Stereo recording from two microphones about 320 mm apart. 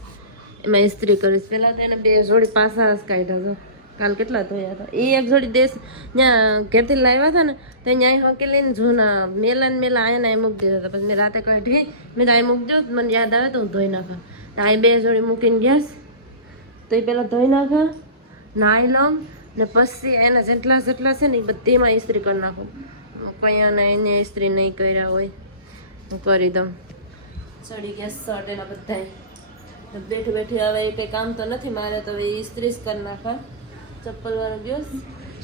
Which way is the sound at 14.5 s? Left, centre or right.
Right.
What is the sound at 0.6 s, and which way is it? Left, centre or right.
A woman's voice, right.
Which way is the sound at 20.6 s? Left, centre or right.
Right.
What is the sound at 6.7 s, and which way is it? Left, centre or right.
A woman's voice, right.